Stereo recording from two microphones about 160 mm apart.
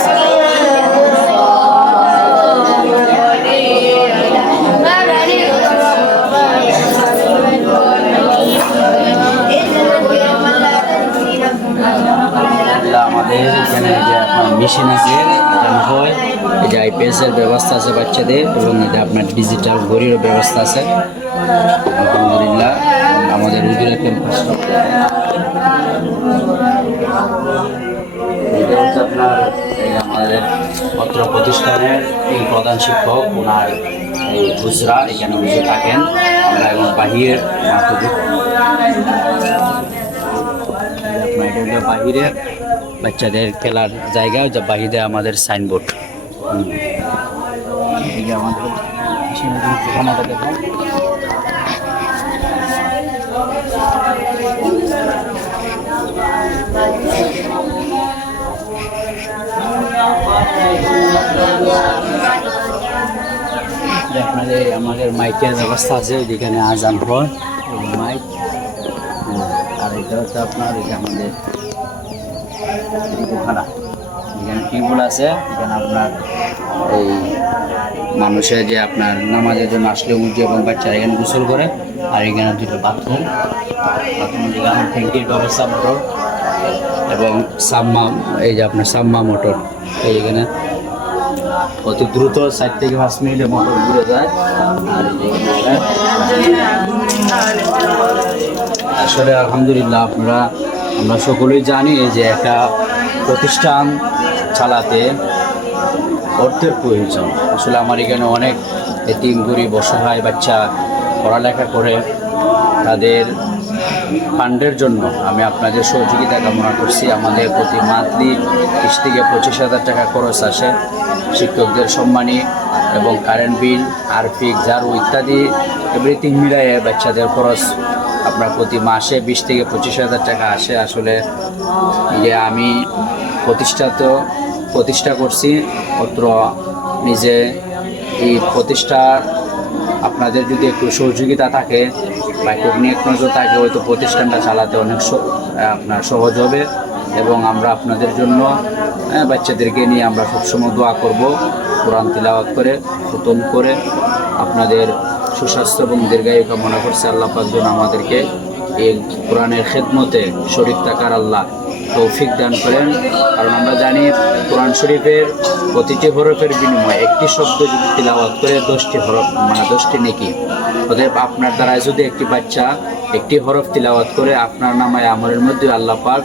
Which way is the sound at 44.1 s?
60° right (ahead or behind).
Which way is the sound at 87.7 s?
90° right.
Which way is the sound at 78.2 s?
90° right.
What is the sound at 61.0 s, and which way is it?
Singing, 65° right (ahead or behind).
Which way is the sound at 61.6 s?
20° right (ahead or behind).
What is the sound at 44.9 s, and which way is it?
Speech, 35° right (ahead or behind).